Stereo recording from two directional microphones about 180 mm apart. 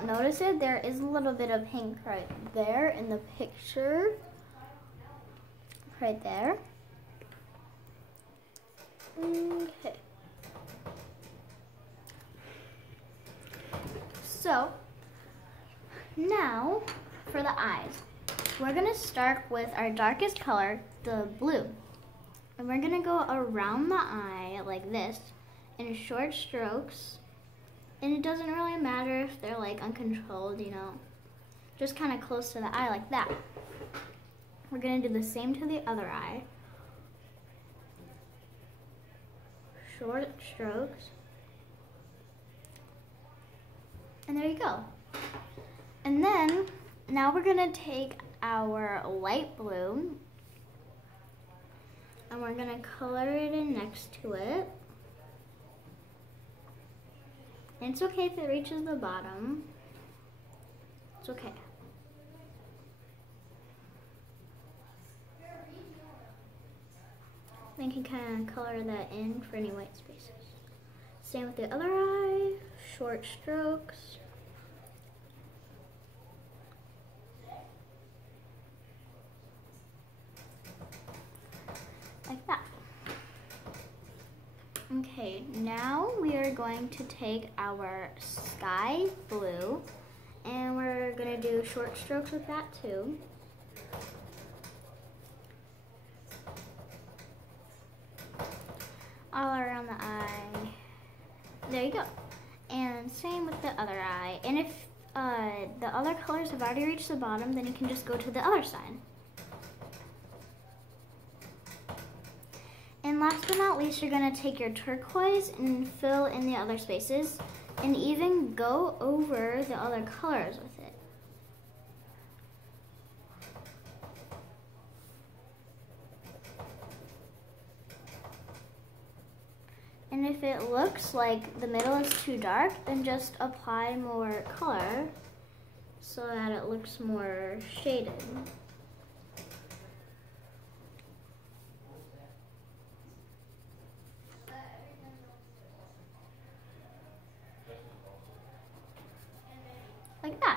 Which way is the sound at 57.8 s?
10° left (ahead or behind).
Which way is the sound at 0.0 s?
15° right (ahead or behind).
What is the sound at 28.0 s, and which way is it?
A woman's voice, centre (ahead or behind).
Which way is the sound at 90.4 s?
10° left (ahead or behind).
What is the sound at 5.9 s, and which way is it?
A woman's voice, 15° right (ahead or behind).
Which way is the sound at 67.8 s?
Centre (ahead or behind).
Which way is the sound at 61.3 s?
5° left (ahead or behind).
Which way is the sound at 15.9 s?
5° right (ahead or behind).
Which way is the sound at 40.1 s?
5° left (ahead or behind).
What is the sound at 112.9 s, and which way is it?
A woman's voice, centre (ahead or behind).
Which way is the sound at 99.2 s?
5° left (ahead or behind).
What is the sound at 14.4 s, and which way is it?
A woman's voice, 10° right (ahead or behind).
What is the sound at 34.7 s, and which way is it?
A woman's voice, 5° left (ahead or behind).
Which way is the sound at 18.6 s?
5° right (ahead or behind).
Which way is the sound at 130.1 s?
5° left (ahead or behind).